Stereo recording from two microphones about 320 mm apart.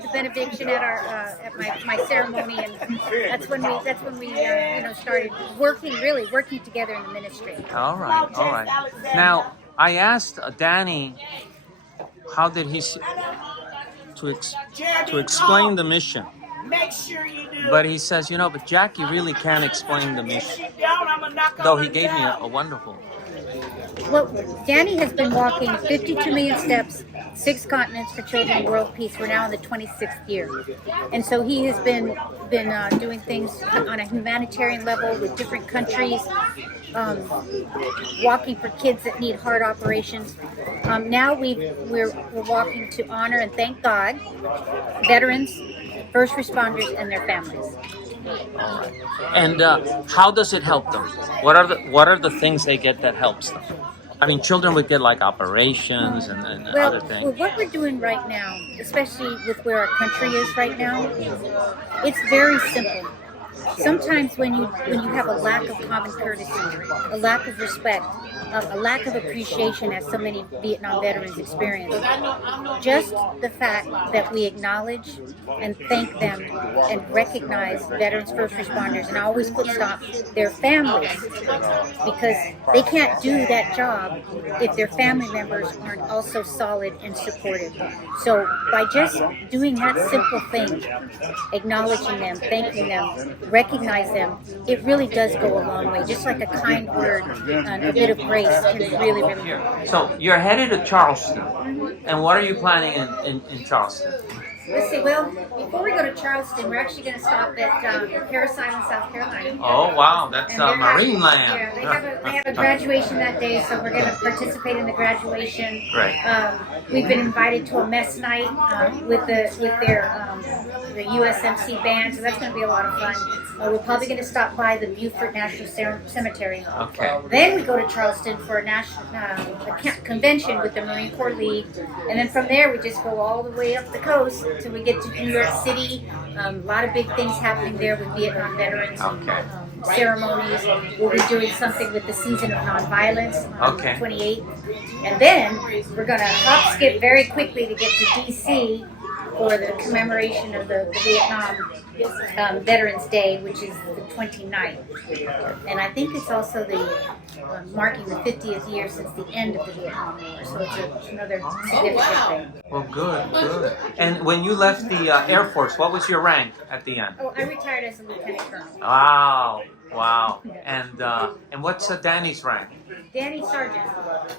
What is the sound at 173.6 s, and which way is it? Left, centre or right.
Speech, left.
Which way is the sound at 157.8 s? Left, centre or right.
Centre.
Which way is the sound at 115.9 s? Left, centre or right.
Centre.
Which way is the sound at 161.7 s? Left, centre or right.
Left.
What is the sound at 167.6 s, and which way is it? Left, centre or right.
A woman's voice, centre.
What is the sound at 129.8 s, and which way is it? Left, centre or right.
A woman's voice, centre.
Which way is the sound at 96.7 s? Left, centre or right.
Left.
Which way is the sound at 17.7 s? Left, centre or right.
Centre.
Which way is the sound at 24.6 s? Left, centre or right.
Centre.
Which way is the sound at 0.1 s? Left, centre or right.
Centre.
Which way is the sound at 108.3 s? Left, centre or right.
Centre.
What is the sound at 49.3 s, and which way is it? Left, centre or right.
Speech, centre.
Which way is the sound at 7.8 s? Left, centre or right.
Centre.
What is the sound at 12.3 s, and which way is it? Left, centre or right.
Speech, centre.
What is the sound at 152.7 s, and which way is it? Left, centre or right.
A woman's voice, centre.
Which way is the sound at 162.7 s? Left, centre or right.
Centre.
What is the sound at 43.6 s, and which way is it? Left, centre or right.
A child's voice, centre.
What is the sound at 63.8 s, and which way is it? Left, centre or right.
A child's voice, centre.